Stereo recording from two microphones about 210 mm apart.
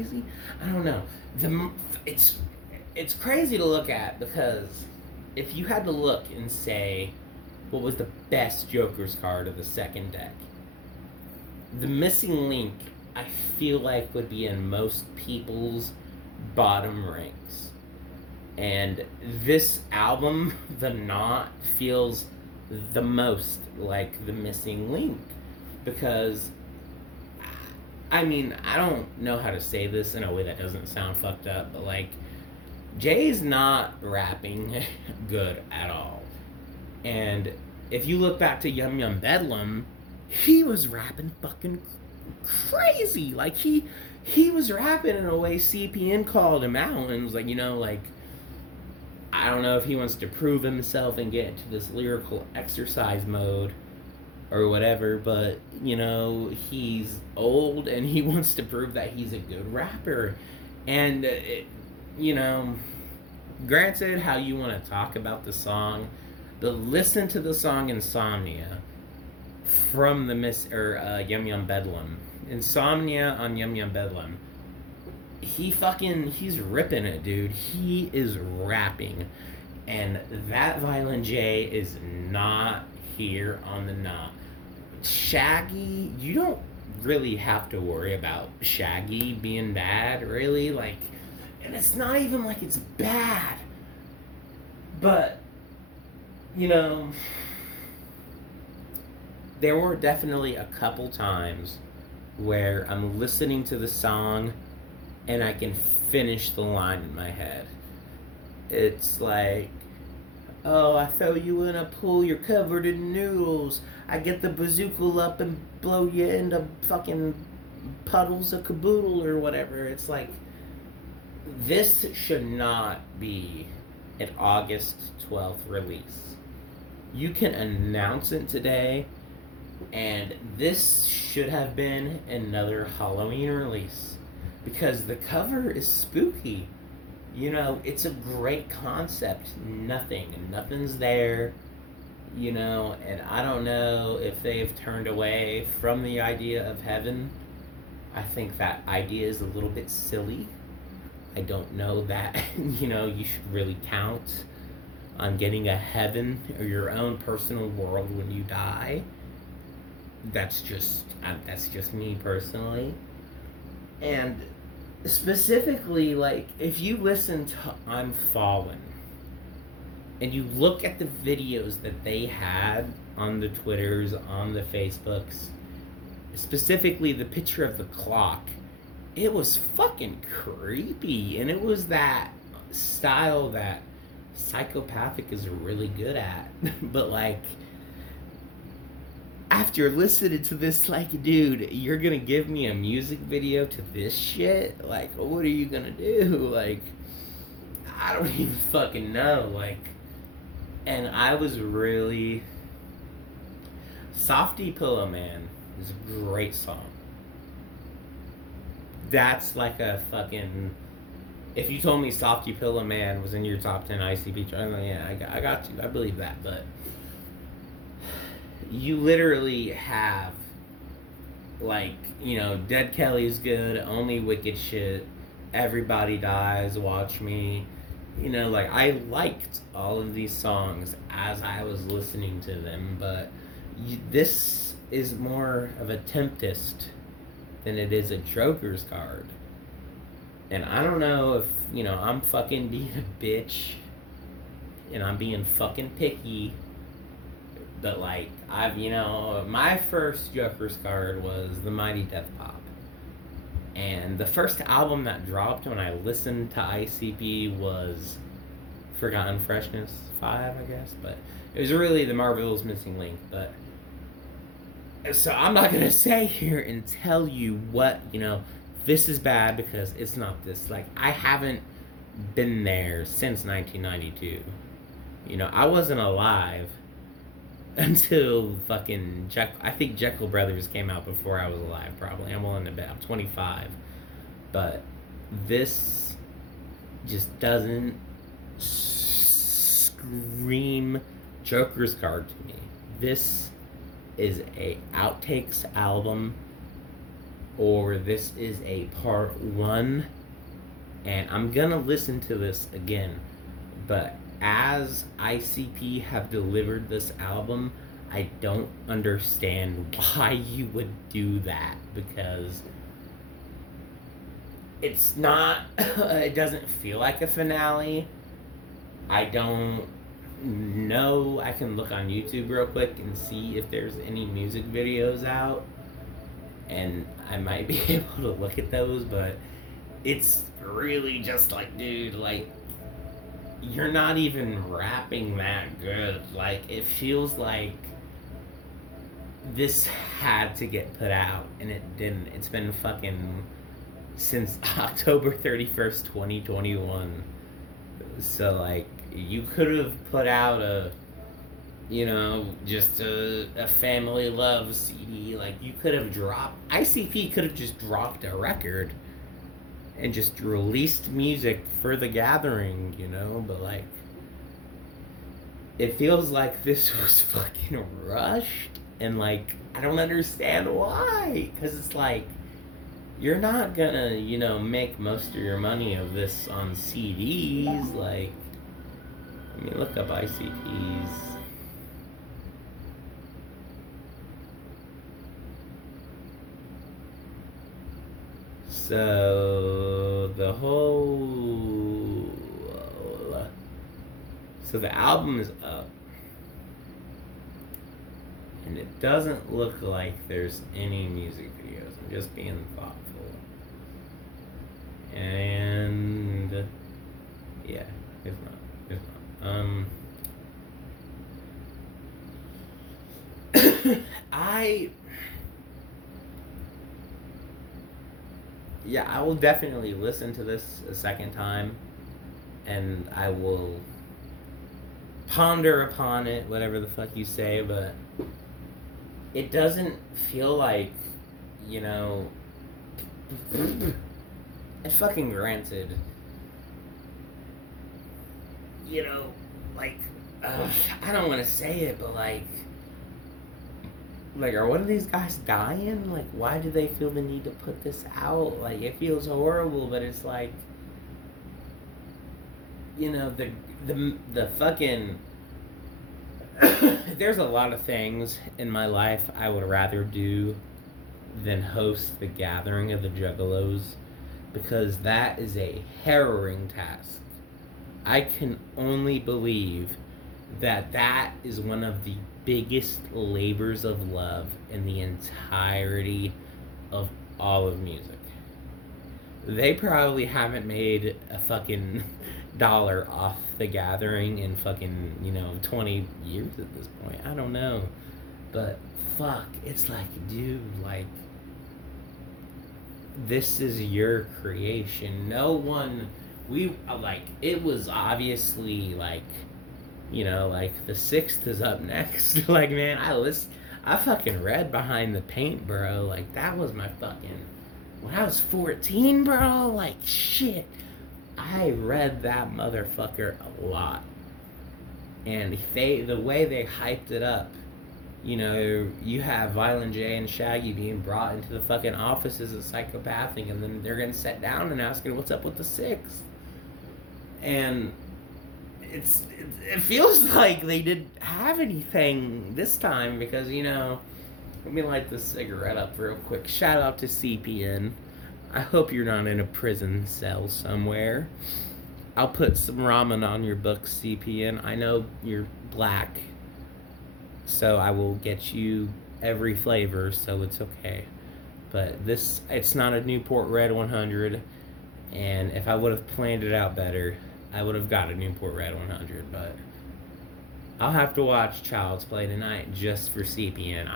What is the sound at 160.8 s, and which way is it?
Speech, 90° left.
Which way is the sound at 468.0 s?
60° left (ahead or behind).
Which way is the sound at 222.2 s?
60° left (ahead or behind).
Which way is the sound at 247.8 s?
55° left (ahead or behind).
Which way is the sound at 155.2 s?
60° left (ahead or behind).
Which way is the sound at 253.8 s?
55° left (ahead or behind).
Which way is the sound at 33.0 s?
55° left (ahead or behind).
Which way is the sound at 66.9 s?
55° left (ahead or behind).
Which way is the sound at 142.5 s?
60° left (ahead or behind).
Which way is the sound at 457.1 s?
60° left (ahead or behind).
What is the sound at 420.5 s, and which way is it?
Speech, 75° left (ahead or behind).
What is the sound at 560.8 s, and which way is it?
Speech, 55° left (ahead or behind).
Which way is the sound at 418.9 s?
55° left (ahead or behind).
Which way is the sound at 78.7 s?
60° left (ahead or behind).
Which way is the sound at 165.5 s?
60° left (ahead or behind).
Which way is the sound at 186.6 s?
55° left (ahead or behind).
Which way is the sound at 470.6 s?
55° left (ahead or behind).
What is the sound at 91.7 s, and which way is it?
A woman's voice, 55° left (ahead or behind).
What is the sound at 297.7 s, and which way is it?
Speech, 60° left (ahead or behind).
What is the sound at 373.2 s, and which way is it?
Speech, 55° left (ahead or behind).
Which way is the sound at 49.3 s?
55° left (ahead or behind).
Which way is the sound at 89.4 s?
65° left (ahead or behind).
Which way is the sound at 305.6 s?
55° left (ahead or behind).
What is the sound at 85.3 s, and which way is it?
Speech, 55° left (ahead or behind).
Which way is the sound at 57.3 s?
60° left (ahead or behind).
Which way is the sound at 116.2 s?
55° left (ahead or behind).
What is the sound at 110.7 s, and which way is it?
Speech, 55° left (ahead or behind).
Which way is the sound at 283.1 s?
60° left (ahead or behind).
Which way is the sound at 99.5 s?
55° left (ahead or behind).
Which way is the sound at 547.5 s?
60° left (ahead or behind).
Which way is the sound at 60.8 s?
55° left (ahead or behind).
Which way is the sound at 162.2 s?
50° left (ahead or behind).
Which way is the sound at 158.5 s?
60° left (ahead or behind).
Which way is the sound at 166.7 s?
55° left (ahead or behind).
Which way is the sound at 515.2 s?
60° left (ahead or behind).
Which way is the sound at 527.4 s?
55° left (ahead or behind).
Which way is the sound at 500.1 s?
60° left (ahead or behind).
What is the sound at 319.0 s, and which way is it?
Speech, 60° left (ahead or behind).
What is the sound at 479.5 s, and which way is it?
Speech, 55° left (ahead or behind).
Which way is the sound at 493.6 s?
55° left (ahead or behind).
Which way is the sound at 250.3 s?
65° left (ahead or behind).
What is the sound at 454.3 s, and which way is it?
Speech, 55° left (ahead or behind).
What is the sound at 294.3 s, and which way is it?
Speech, 65° left (ahead or behind).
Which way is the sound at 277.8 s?
55° left (ahead or behind).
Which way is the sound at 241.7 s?
65° left (ahead or behind).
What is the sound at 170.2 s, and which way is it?
Speech, 55° left (ahead or behind).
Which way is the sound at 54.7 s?
60° left (ahead or behind).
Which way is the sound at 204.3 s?
55° left (ahead or behind).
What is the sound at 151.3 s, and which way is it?
Speech, 60° left (ahead or behind).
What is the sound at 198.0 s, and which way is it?
Speech, 55° left (ahead or behind).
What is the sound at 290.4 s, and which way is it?
Speech, 65° left (ahead or behind).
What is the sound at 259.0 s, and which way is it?
Speech, 60° left (ahead or behind).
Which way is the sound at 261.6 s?
55° left (ahead or behind).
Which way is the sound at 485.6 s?
60° left (ahead or behind).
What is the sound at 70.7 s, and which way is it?
Speech, 60° left (ahead or behind).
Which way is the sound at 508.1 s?
70° left (ahead or behind).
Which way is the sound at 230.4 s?
65° left (ahead or behind).